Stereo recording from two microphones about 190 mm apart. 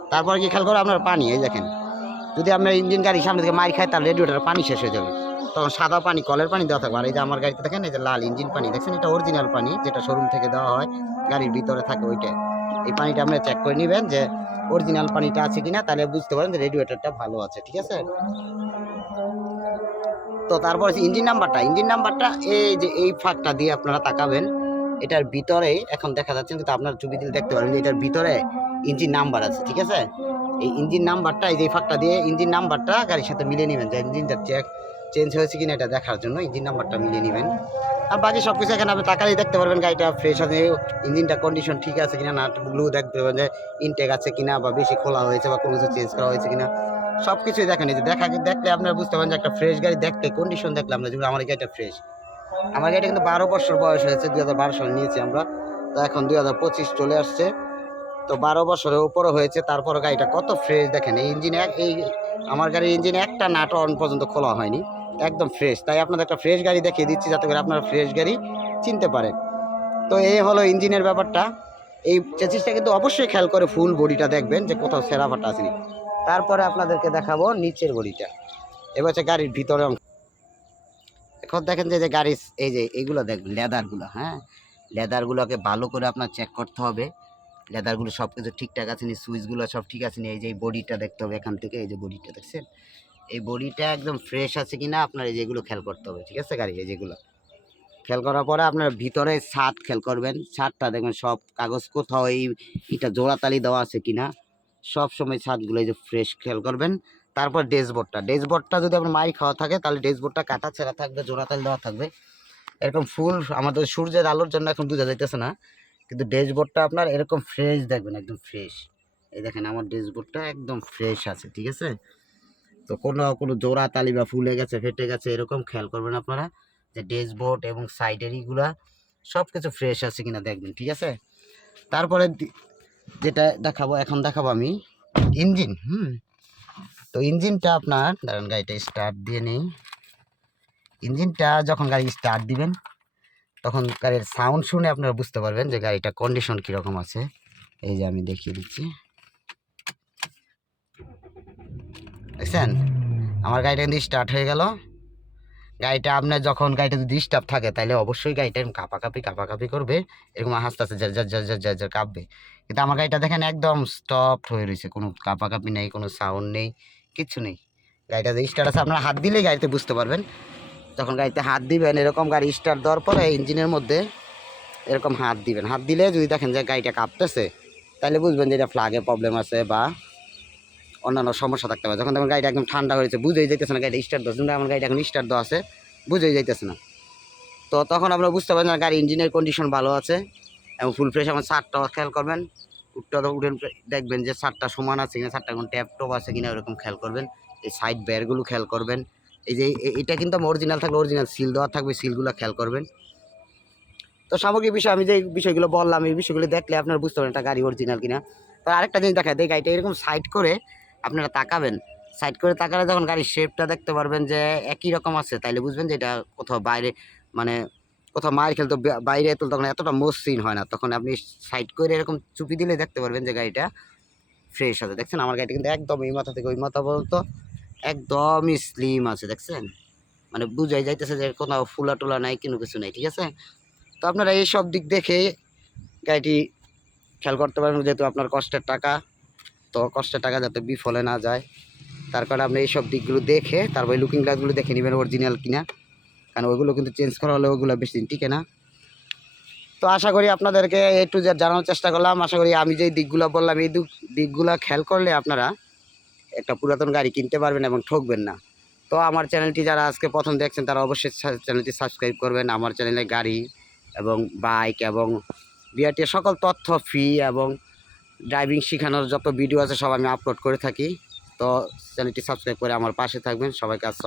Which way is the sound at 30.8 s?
5° right (ahead or behind).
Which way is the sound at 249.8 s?
5° left (ahead or behind).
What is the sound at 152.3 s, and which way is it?
Speech, centre (ahead or behind).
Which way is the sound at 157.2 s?
Centre (ahead or behind).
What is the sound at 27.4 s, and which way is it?
A man's voice, 15° right (ahead or behind).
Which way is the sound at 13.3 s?
Centre (ahead or behind).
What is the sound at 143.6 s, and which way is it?
Speech, 10° left (ahead or behind).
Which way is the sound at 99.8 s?
10° right (ahead or behind).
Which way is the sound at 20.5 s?
10° right (ahead or behind).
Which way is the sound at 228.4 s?
Centre (ahead or behind).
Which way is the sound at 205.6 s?
10° left (ahead or behind).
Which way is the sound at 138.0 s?
10° right (ahead or behind).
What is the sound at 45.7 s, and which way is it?
Speech, 20° right (ahead or behind).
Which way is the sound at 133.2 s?
20° right (ahead or behind).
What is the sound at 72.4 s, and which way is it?
A man's voice, 5° left (ahead or behind).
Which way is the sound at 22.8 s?
5° right (ahead or behind).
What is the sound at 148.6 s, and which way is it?
A man's voice, 5° right (ahead or behind).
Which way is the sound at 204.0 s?
Centre (ahead or behind).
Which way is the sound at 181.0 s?
Centre (ahead or behind).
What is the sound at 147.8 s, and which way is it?
Speech, 25° right (ahead or behind).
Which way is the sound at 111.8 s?
15° right (ahead or behind).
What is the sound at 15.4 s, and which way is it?
Speech, 10° right (ahead or behind).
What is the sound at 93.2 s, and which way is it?
Speech, 5° left (ahead or behind).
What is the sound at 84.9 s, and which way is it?
A man's voice, 15° right (ahead or behind).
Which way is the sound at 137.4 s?
25° right (ahead or behind).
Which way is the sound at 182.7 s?
10° right (ahead or behind).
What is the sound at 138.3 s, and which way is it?
Speech, centre (ahead or behind).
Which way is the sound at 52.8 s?
Centre (ahead or behind).